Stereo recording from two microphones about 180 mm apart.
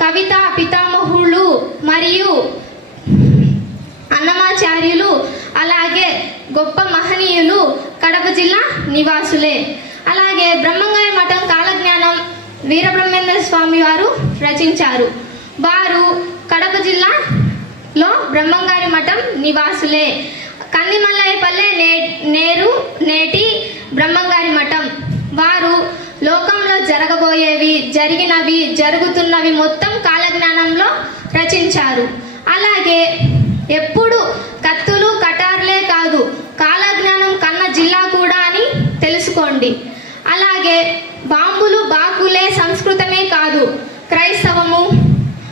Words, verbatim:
కవితా పితామహులు మరియు అన్నమాచార్యులు అలాగే గొప్ప మహనీయులు కడప జిల్లా నివాసులే. అలాగే బ్రహ్మంగారి మఠం కాలజ్ఞానం వీరబ్రహ్మేంద్ర స్వామి వారు రచించారు. వారు కడప జిల్లాలో బ్రహ్మంగారి మఠం నివాసులే. కందిమల్లయ్యపల్లె నే నేరు నేటి బ్రహ్మంగారి మఠం. వారు లోకంలో జరగబోయేవి, జరిగినవి, జరుగుతున్నవి మొత్తం కాలజ్ఞానంలో రచించారు. అలాగే ఎప్పుడు కత్తులు కటార్లే కాదు, కాలజ్ఞానం కన్న జిల్లా కూడా అని తెలుసుకోండి. అలాగే బాంబులు బాకులే సంస్కృతమే కాదు, క్రైస్తవము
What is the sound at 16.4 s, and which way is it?
A woman's voice, 50° right (ahead or behind).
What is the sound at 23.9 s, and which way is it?
A woman's voice, 50° right (ahead or behind).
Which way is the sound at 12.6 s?
50° right (ahead or behind).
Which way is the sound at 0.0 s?
45° right (ahead or behind).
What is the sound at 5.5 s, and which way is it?
A woman's voice, 50° right (ahead or behind).